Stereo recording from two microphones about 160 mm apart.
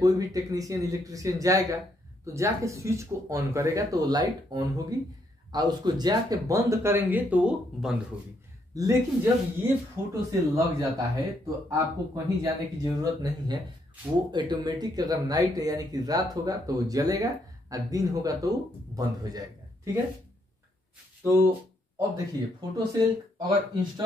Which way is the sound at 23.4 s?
30° right (ahead or behind).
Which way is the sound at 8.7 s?
20° right (ahead or behind).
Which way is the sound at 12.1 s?
20° right (ahead or behind).